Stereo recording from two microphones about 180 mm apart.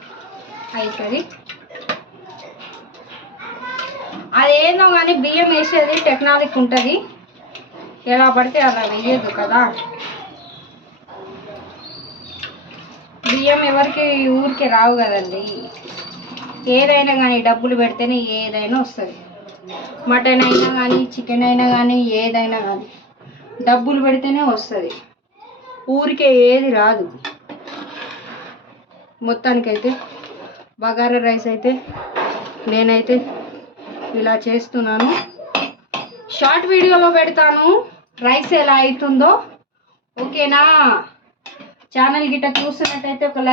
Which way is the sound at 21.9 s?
45° left (ahead or behind).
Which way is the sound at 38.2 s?
55° left (ahead or behind).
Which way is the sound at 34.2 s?
70° left (ahead or behind).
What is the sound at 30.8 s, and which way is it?
A woman's voice, 65° left (ahead or behind).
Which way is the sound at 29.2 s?
65° left (ahead or behind).